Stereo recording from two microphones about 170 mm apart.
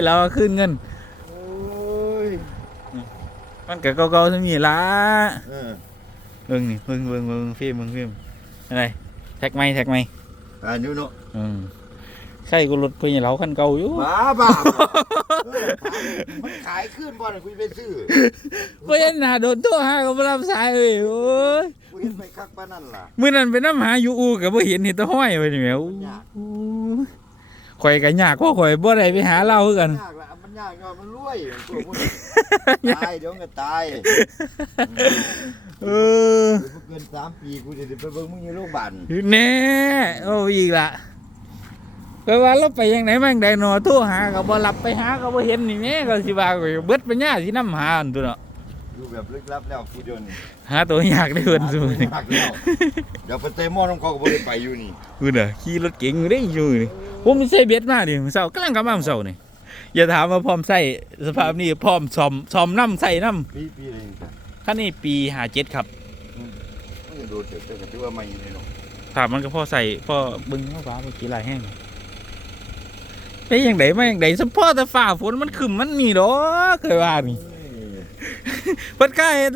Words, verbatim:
เราขึ้นเงินโอ้ยมันก็เก่าๆทั้งนี้ละเบิ่งนี่เบิ่งเบิ่งเบิ่งฟิล์มเบิ่งฟิล์มอะไรแท็กไม้แท็กไม้อ่านี่เนาะอืมใช่กูรถเพื่อนเราคันเก่าอยู่บ้าบ้ามันขายขึ้นบ่อนคุยไปซื้อเพื่อนหาโดนตัวหาก็ไม่รับสายเลยโอ้ยกูเห็นไปคักป้านั่นล่ะมื้อนั้นไปน้ำหาอยู่อูกับบ่เห็นเห็นตะห้อยไปนี่แหมข่อยก็ยากกว่าข่อยบ่ได้ไปหาเราคือกันยากละมันยากยอดมันรวยตัวมึงตายเดี๋ยวก็ตายเออเกินสามปีกูจะไปเบิ่งมึงอยู่โรงพยาบาลแน่โอ้อีกละเพราะว่าเราไปยังไหนมั่งได้หนอโทรหาก็บ่รับไปหาก็บ่เห็นนี่แม่ก็สิว่าก็เบิดปัญญาสินำหาอันตัวเนาะดูแบบลึกลับแล้วผู้ยนต์หาตัวยากได้เพิ่นซุนี่เดี๋ยวไปเตะหม้อน้ำเขาก็บ่ได้ไปอยู่นี่คือน่ะขี่รถเก๋งได้อยู่นี่ผมใส่เบ็ดมาดิมื้อเช้ากำลังกลับมามื้อเช้านี่อย่าถามว่าพร้อมใส่สภาพนี้พร้อมซ่อมซ่อมน้ำใส่น้ำปีปีอะไรจังคันนี้ปีห้าเจ็ดครับมันจะโดดแต่ก็ถือว่าใหม่นี่เนาะถามมันก็พอใส่พอบึงเข้าฟ้าเมื่อกี้ลายแห้งไอ้ยังไงไม่ยังไงสปอร์ตแต่ฝ่าฝนมันขึ้นมันมีดอกเคยว่านี่เปิดใกล้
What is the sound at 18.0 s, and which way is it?
Speech, 25° left (ahead or behind).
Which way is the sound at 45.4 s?
10° left (ahead or behind).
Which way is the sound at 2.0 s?
80° right.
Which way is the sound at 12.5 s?
30° left (ahead or behind).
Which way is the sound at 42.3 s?
20° right (ahead or behind).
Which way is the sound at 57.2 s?
35° left (ahead or behind).